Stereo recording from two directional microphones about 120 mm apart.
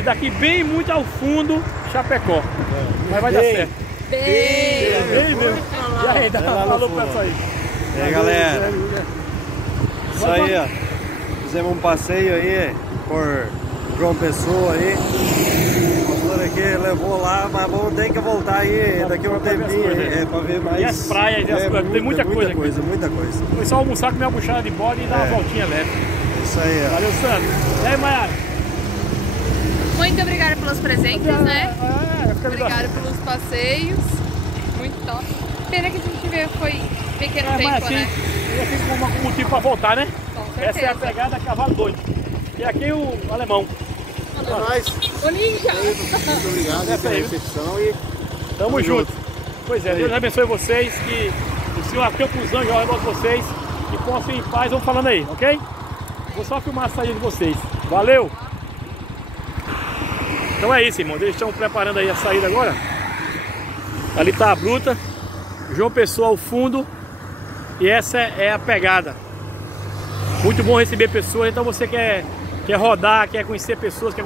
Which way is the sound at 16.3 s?
25° right (ahead or behind).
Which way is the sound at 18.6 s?
25° right (ahead or behind).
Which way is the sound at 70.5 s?
10° right (ahead or behind).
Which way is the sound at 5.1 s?
30° left (ahead or behind).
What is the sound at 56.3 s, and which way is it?
Speech, 5° left (ahead or behind).